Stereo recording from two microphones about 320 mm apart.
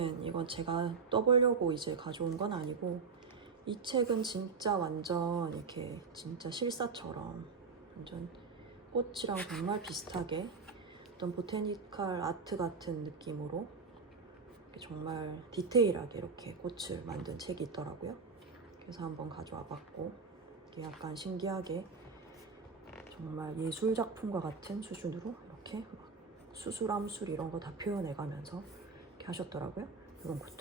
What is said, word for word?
이건 제가 떠보려고 이제 가져온 건 아니고 이 책은 진짜 완전 이렇게 진짜 실사처럼 완전 꽃이랑 정말 비슷하게 어떤 보테니컬 아트 같은 느낌으로 정말 디테일하게 이렇게 꽃을 만든 책이 있더라고요. 그래서 한번 가져와 봤고 이게 약간 신기하게 정말 예술 작품과 같은 수준으로 이렇게 수술함술 이런 거 다 표현해 가면서 이렇게 하셨더라고요. 이런 것도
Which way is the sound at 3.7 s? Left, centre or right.
Centre.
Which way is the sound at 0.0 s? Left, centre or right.
Centre.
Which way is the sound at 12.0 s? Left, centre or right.
Centre.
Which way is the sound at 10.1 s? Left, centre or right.
Centre.